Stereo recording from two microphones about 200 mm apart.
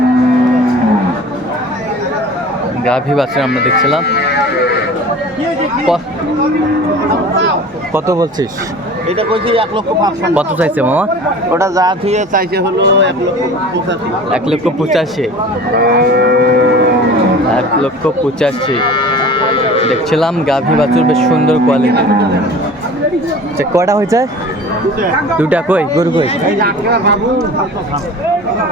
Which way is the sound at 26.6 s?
50° right (ahead or behind).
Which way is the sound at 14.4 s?
Centre (ahead or behind).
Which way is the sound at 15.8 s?
50° right (ahead or behind).